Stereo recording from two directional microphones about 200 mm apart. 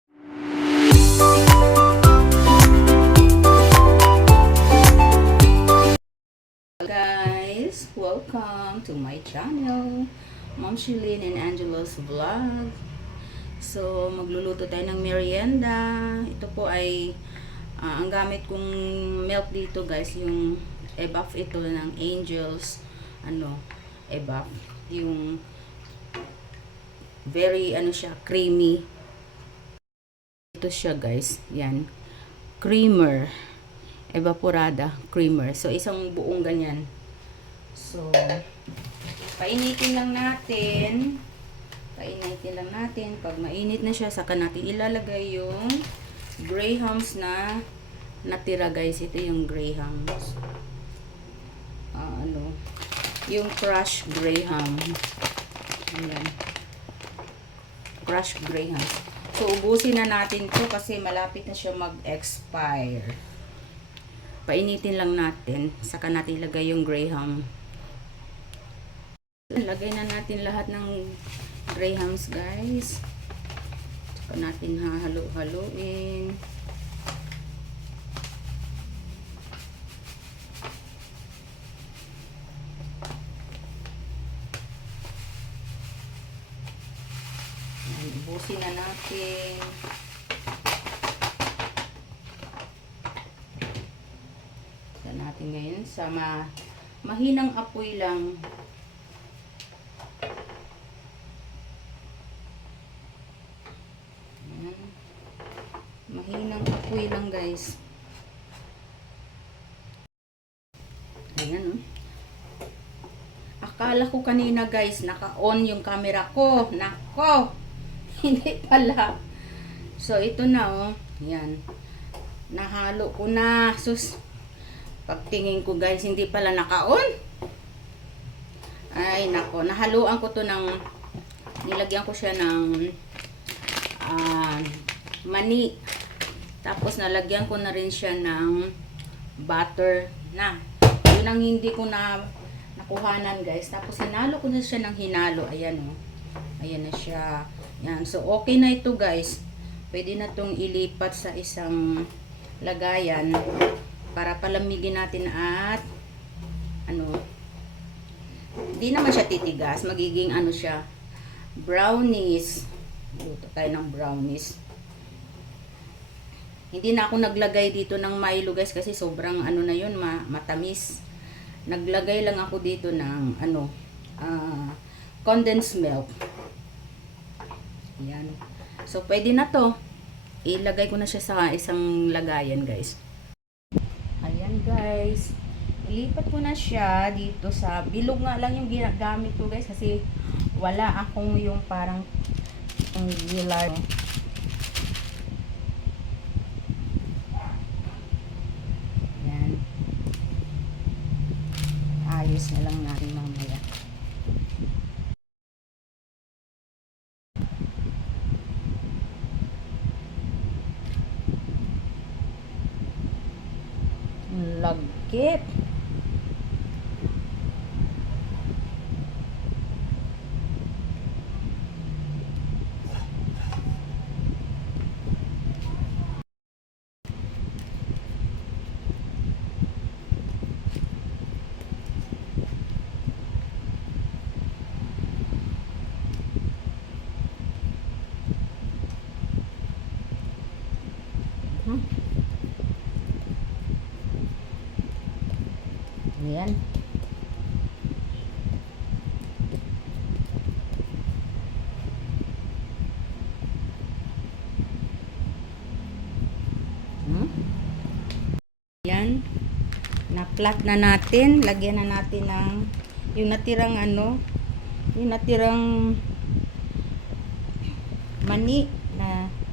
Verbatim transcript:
Guys, welcome to my channel, Ma'am Shirlene and Angelo's Vlog. So magluluto tayo ng merienda. Ito po ay uh, ang gamit kong milk dito guys, yung E-Buff ito ng Angels ano, E-Buff, yung very ano siya, creamy. Ito siya guys, yan, creamer, evaporada creamer. So isang buong ganyan. So painitin lang natin. Painitin lang natin. Pag mainit na siya, saka natin ilalagay yung grahams na natira guys. Ito yung grahams. Uh, ano, yung crushed graham. Ayan. Crushed graham. So ubusin na natin to kasi malapit na siya mag-expire. Painitin lang natin, saka natin ilagay yung graham. Lagay na natin lahat ng grahams guys. Saka natin hahalo-haluin. Ubusin na natin. Natin ngayon sa ma mahinang apoy lang. Ayan. Mahinang apoy lang guys. Ayan oh. Akala ko kanina guys naka-on yung camera ko. Nako. Hindi pala. So ito na oh. Ayan. Nahalo ko na. Sus. Pagtingin ko guys, hindi pala naka-on. Ay nako, nahaluan ko to ng, nilagyan ko siya ng uh, mani. Tapos nalagyan ko na rin siya ng butter na. Yun ang hindi ko na nakuhanan guys. Tapos hinalo ko na siya ng hinalo. Ayan o. Oh. Ayan na siya. Yan. So okay na ito guys. Pwede na itong ilipat sa isang lagayan para palamigin natin at ano, hindi naman siya titigas, magiging ano siya, brownies. Luto tayo ng brownies. Hindi na ako naglagay dito ng Milo guys kasi sobrang ano na yun, ma matamis. Naglagay lang ako dito ng ano, uh, condensed milk. Yan. So pwede na to. Ilagay ko na siya sa isang lagayan guys. Guys, ilipat ko na siya dito sa bilog nga lang yung ginagamit ko guys kasi wala akong yung parang ang gilar. Yan. Ayos na lang natin mamaya. Lagkit. Hmm. Ayan. Hmm? Ayan. Na-flat na natin. Lagyan na natin ng yung natirang ano, yung natirang mani na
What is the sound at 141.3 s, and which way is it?
A woman's voice, 45° right (ahead or behind).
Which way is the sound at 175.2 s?
50° right (ahead or behind).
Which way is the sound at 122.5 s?
40° right (ahead or behind).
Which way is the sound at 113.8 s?
50° right (ahead or behind).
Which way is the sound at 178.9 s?
55° right (ahead or behind).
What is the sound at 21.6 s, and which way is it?
Speech, 60° right (ahead or behind).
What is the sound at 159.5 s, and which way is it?
Speech, 50° right (ahead or behind).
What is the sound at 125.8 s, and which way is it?
Speech, 60° right (ahead or behind).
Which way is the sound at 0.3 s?
Centre (ahead or behind).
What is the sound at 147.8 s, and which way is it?
A woman's voice, 50° right (ahead or behind).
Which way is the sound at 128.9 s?
55° right (ahead or behind).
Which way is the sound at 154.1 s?
55° right (ahead or behind).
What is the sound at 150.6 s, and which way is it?
A woman's voice, 50° right (ahead or behind).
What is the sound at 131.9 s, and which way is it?
A woman's voice, 55° right (ahead or behind).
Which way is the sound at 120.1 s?
50° right (ahead or behind).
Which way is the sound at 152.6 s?
45° right (ahead or behind).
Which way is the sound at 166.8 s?
45° right (ahead or behind).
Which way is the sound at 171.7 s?
50° right (ahead or behind).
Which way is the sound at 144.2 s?
45° right (ahead or behind).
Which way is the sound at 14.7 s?
60° right (ahead or behind).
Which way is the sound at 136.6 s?
60° right (ahead or behind).